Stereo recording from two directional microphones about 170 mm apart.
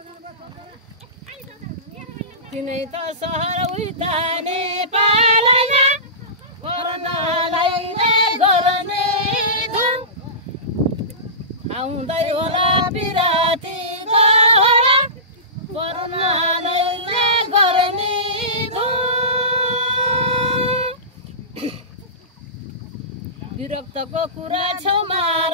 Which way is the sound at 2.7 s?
40° right (ahead or behind).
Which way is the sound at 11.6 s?
40° right (ahead or behind).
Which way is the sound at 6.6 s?
35° right (ahead or behind).